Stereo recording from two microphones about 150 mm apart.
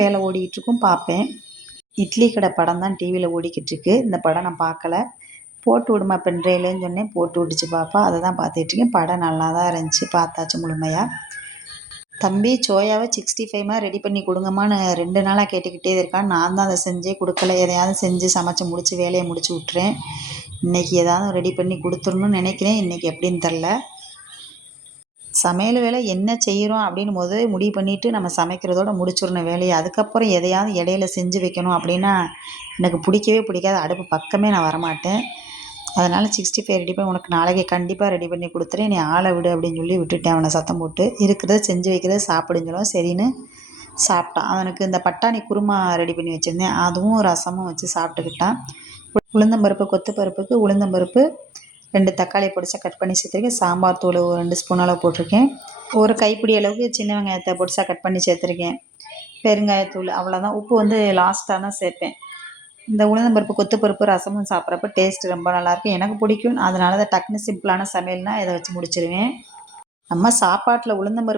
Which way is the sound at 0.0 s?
20° right (ahead or behind).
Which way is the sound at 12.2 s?
25° right (ahead or behind).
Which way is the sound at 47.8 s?
20° right (ahead or behind).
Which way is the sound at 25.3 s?
20° right (ahead or behind).